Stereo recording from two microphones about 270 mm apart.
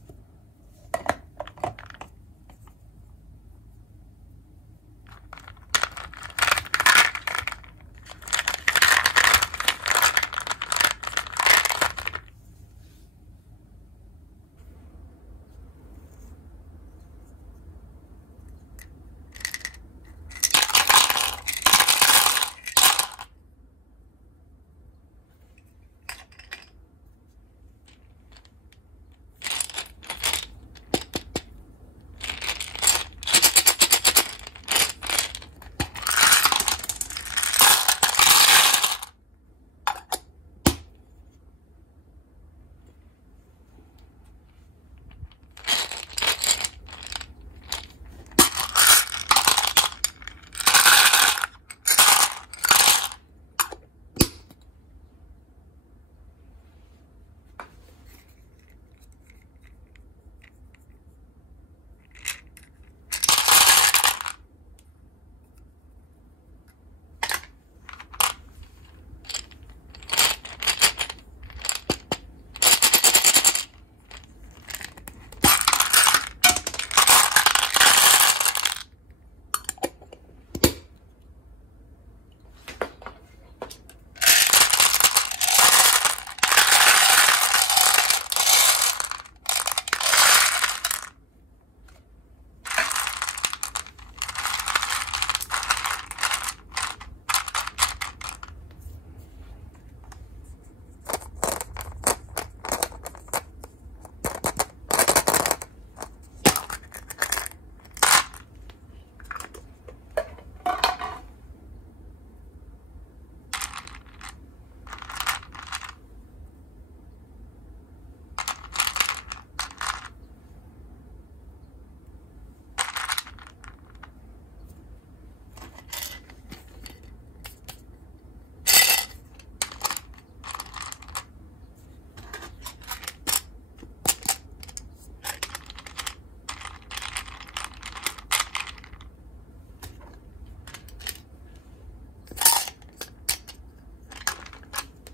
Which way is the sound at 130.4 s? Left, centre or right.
Centre.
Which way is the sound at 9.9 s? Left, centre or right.
Centre.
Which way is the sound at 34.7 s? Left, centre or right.
Centre.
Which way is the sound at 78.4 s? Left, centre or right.
Centre.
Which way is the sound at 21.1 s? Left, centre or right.
Centre.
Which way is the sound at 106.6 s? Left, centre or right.
Centre.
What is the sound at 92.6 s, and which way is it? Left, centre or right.
Crushing, centre.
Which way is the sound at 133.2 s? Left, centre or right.
Centre.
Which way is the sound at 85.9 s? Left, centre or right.
Centre.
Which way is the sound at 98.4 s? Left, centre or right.
Centre.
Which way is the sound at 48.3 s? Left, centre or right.
Centre.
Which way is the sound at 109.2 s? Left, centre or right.
Centre.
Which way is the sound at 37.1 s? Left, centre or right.
Centre.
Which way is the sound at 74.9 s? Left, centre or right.
Centre.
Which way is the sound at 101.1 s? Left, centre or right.
Centre.